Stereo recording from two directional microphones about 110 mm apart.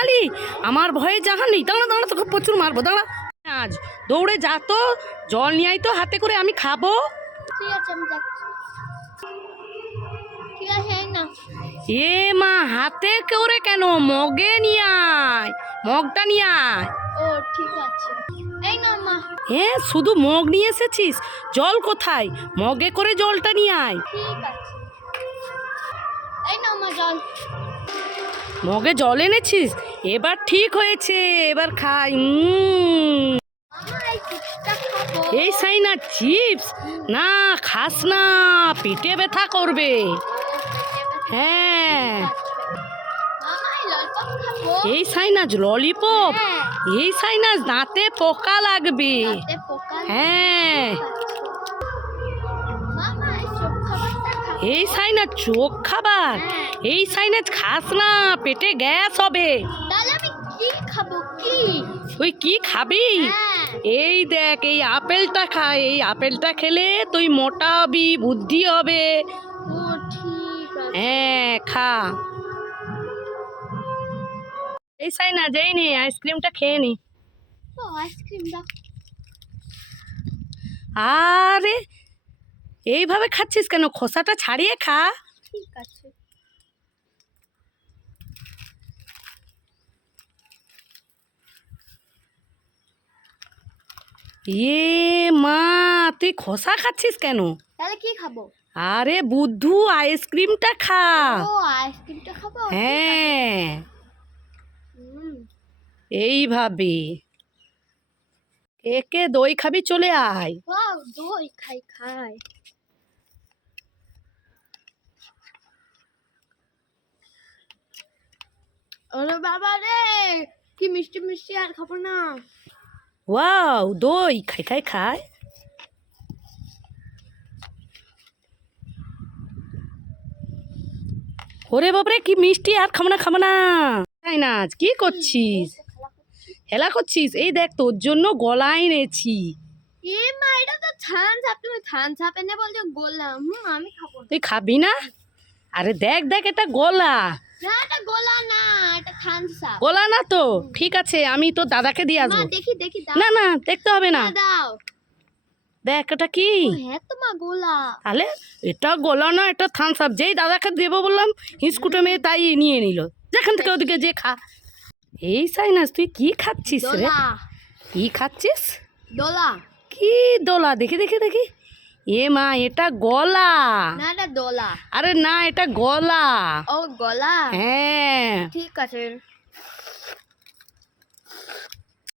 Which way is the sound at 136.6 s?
5° right (ahead or behind).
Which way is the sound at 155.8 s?
15° right (ahead or behind).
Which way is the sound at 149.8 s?
5° right (ahead or behind).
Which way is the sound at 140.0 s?
35° left (ahead or behind).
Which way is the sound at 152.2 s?
50° left (ahead or behind).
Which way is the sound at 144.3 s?
10° right (ahead or behind).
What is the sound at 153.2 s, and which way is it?
Speech, centre (ahead or behind).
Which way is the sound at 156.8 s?
35° left (ahead or behind).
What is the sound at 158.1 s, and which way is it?
Speech, 20° right (ahead or behind).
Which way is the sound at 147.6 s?
35° left (ahead or behind).